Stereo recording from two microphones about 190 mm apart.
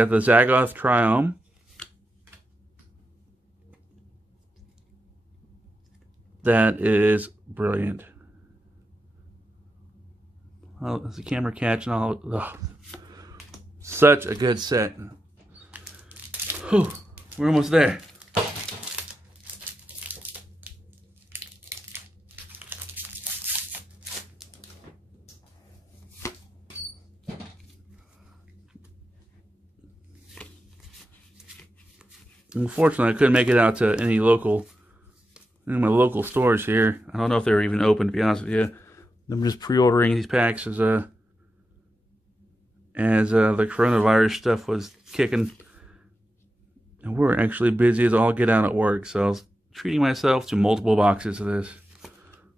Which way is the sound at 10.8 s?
Centre (ahead or behind).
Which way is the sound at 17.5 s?
Centre (ahead or behind).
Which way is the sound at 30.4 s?
5° left (ahead or behind).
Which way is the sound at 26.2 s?
15° left (ahead or behind).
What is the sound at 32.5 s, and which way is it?
Speech, 5° right (ahead or behind).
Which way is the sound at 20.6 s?
10° right (ahead or behind).